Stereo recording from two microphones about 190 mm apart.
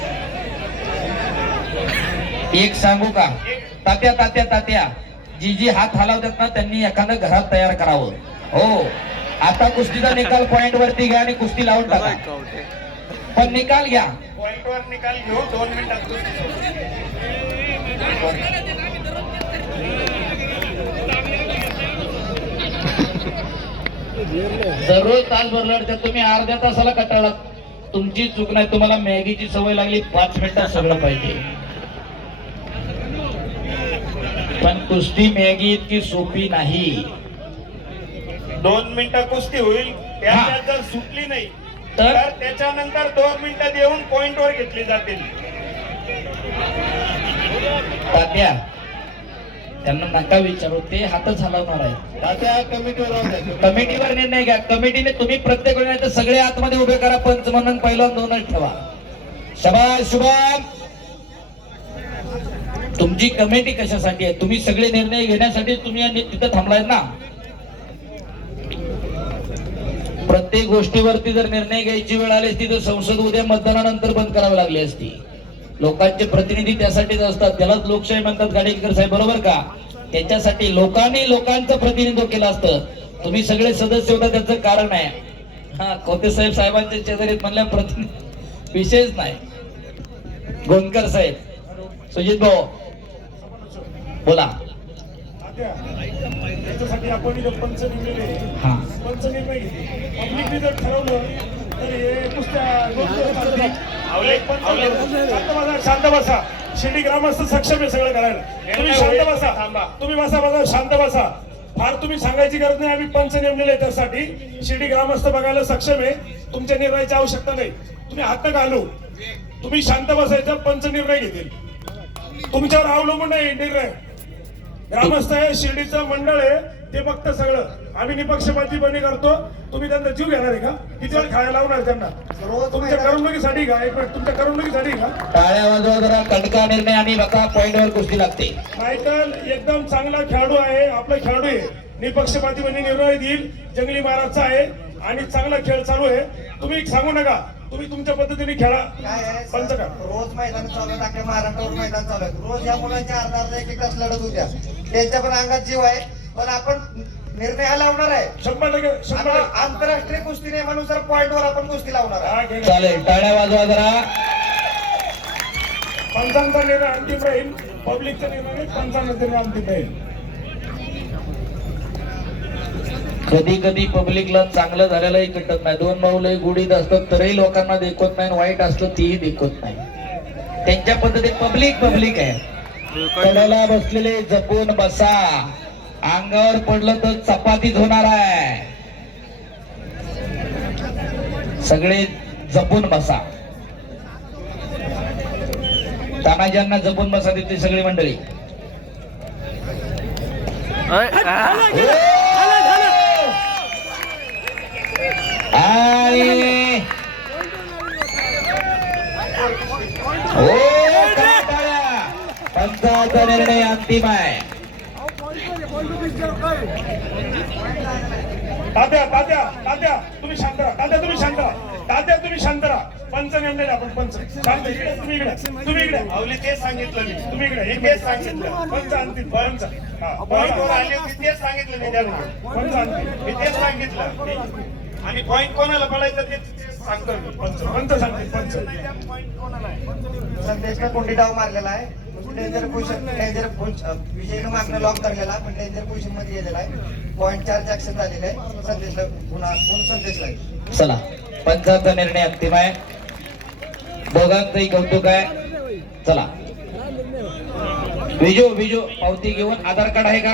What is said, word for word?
एक सांगू का, तात्या तात्या तात्या जी जी हात हलवतात ना त्यांनी एखादं घरात तयार करावं. हो, आता कुस्तीचा निकाल पॉइंट वरती घ्या आणि कुस्ती लावून टाका. पण निकाल घ्या, पॉइंट वर निकाल घेऊ. दोन मिनिटात दररोज तासभर लढतात तुम्ही, अर्ध्या तासाला कंटाळलात. तुमची चूक नाही, तुम्हाला मॅगीची सवय लागली, पाच मिनिटात सगळं पाहिजे. पण कुस्ती मॅगी इतकी सोपी नाही. दोन मिनिटं कुस्ती होईल, त्याच्यात जर सुटली नाही तर त्याच्यानंतर दोन मिनिटात येऊन पॉइंट वर घेतली जातील. तात्या त्यांना नका विचारू, ते हातच हलवणार आहे. तात्या कमिटीवर कमिटीवर निर्णय घ्या. कमिटीने तुम्ही प्रत्येक वेळेला सगळे आतमध्ये उभे करा, पंच म्हणून पहिलं दोनच ठेवा. शाबास शुभम. तुमची कमिटी कशासाठी आहे? तुम्ही सगळे निर्णय घेण्यासाठी तुम्ही तिथं थांबलाय ना. प्रत्येक गोष्टीवरती जर निर्णय घ्यायची वेळ आली असती तर संसद उद्या मतदानानंतर बंद करावी लागली असती. लोकांचे प्रतिनिधी त्यासाठीच असतात, त्यालाच लोकशाही म्हणतात गाडेकर साहेब, बरोबर का? त्याच्यासाठी लोकांनी लोकांचं प्रतिनिधित्व केलं असतं. तुम्ही सगळे सदस्य होता त्याचं कारण आहे. हा, खोते साहेब साहेबांच्या शेजारीत म्हणल्या प्रतिनिधी विशेष नाही. गोंदकर साहेब, सुजित भाऊ बोला. त्याच्यासाठी आपण पंच निर्णय हा पंच निर्णय पब्लिकने जर ठरवलं तर हे कुस्त्या शांत बसा. शिर्डी ग्रामस्थ सक्षम आहे सगळं करायला. तुम्ही शांत बसा, थांबा. तुम्ही बसा बसा शांत बसा. फार तुम्ही सांगायची गरज नाही. आम्ही पंच नेमलेले त्यासाठी. शिर्डी ग्रामस्थ बघायला सक्षम आहे. तुमच्या निर्णयाची आवश्यकता नाही. तुम्ही हात घालू, तुम्ही शांत बसायचं. पंच निर्णय घेतील, तुमच्यावर अवलंबून नाही निर्णय. ग्रामस्थ आहे, शिर्डीचं मंडळ आहे, ते फक्त सगळं आम्ही निपक्षपातीपणे करतो. तुम्ही त्यांचा जीव घेणार आहे का? किती वेळ खायला लावणार त्यांना? तुमच्या करमणुकीसाठी का? एक मिनिट, तुमच्या करमणुकीसाठी का? टाळ्या वाजवा जरा. कडका निर्णय आणि बघा पॉइंटवर कुस्ती लागते. मायकल एकदम चांगला खेळाडू आहे, आपला खेळाडू आहे. निपक्षपातीपणे निर्णय देईल. जंगली महाराजचा आहे आणि चांगला खेळ चालू आहे. तुम्ही सांगू नका, तुम्ही तुमच्या पद्धतीने खेळा. पंच का रोज मैदान चालू आहे, महाराष्ट्रावर मैदान चालू आहे. रोज या मुलांच्या अर्धा अर्धा एक एक तास लढत होत्या. त्यांच्या पण अंगात जीव आहे. पण आपण निर्णय हा लावणार आहे शंभर टक्के. शंभर आंतरराष्ट्रीय कुस्ती नियमानुसार पॉइंट वर आपण कुस्ती लावणार आहे. चालेल, टाळ्या वाजवा जरा. पंचांचा निर्णय अंतिम राहील. पब्लिकचा निर्णय पंचांचा निर्णय अंतिम राहील. कधी कधी पब्लिकला चांगलं झालेलंही कटत नाही. दोन माऊले गुढीत असतात तरी लोकांना देखवत नाही, वाईट असतं तीही देखवत नाही. त्यांच्या पद्धतीत पब्लिक पब्लिक आहे. कडेला बसलेले जपून बसा. अंगावर पडलं तर चपातीच होणार आहे. सगळे जपून बसा. तानाजींना जपून बसा तिथे सगळी मंडळी. आणि हो पंचाचा निर्णय अंतिम आहे. तात्या तात्या तात्या तुम्ही शांत राहा. तात्या तुम्ही शांत राहा. तात्या तुम्ही शांत राहा. पंच नेमले आपण पंच शांत. इकडे तुम्ही इकडे तुम्ही इकडे आवली तेच सांगितलं मी. तुम्ही इकडे हे तेच सांगितलं. पंच अंतिम पंच पॉइंट वर आले की तेच सांगितलं मी त्यांना. पंच अंतिम मी तेच सांगितलं. आणि पॉइंट कोणाला पडायचं ते सांगतो. पंच पंच सांगतील. पंच संदेशला कोणती डाव मारलेला आहे. डेंजर पोझिशन डेंजर विजय मागणं लॉक धरलेला पण डेंजर पोझिशन मध्ये गेलेला आहे. पॉइंट चार ऍक्शन झालेले आहे. संदेशला पुन्हा कोण संदेशला आहे. चला, पंचाचा निर्णय अंतिम आहे. दोघांचंही कौतुक आहे. चला विजो विजो पावती घेऊन. आधार कार्ड आहे का?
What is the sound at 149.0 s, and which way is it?
A man's voice, 70° left (ahead or behind).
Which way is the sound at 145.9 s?
65° left (ahead or behind).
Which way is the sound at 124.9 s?
60° left (ahead or behind).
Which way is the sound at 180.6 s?
65° left (ahead or behind).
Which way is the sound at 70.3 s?
55° left (ahead or behind).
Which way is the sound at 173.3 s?
65° left (ahead or behind).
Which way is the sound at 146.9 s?
45° left (ahead or behind).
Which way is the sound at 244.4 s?
65° left (ahead or behind).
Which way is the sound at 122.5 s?
65° left (ahead or behind).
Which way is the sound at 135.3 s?
70° left (ahead or behind).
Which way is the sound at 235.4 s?
65° left (ahead or behind).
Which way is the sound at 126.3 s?
75° left (ahead or behind).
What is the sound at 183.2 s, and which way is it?
A man's voice, 65° left (ahead or behind).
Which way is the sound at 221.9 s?
65° left (ahead or behind).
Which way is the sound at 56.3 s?
60° left (ahead or behind).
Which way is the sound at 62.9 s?
65° left (ahead or behind).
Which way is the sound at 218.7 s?
55° left (ahead or behind).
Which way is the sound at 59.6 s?
35° left (ahead or behind).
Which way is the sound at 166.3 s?
60° left (ahead or behind).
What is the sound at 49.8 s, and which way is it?
Speech, 45° left (ahead or behind).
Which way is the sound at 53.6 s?
45° left (ahead or behind).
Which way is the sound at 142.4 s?
45° left (ahead or behind).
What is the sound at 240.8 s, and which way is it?
A man's voice, 45° left (ahead or behind).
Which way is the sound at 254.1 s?
60° left (ahead or behind).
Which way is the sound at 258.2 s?
65° left (ahead or behind).